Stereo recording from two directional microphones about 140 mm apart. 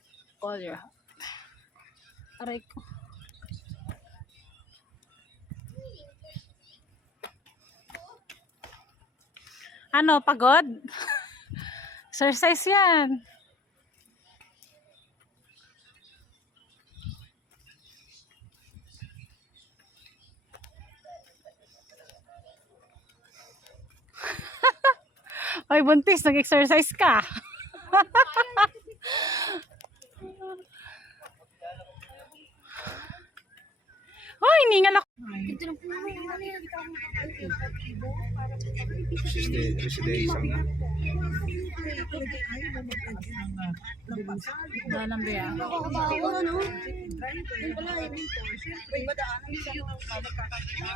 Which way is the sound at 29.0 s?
25° right (ahead or behind).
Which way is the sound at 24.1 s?
10° right (ahead or behind).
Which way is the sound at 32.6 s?
15° right (ahead or behind).